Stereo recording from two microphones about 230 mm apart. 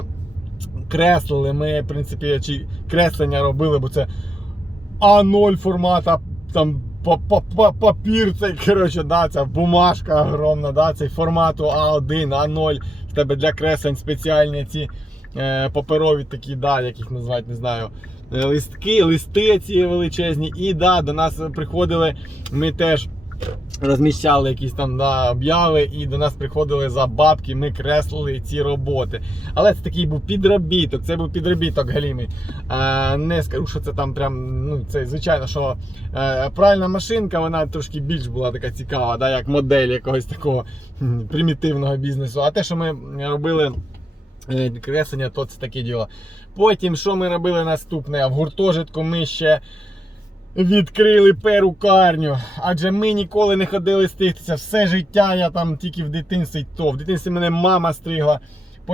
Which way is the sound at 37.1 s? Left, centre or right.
Centre.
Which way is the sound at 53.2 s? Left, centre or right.
Centre.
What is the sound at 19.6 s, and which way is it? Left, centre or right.
Speech, centre.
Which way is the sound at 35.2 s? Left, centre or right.
Right.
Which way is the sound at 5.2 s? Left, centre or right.
Centre.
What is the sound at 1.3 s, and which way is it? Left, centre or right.
Speech, centre.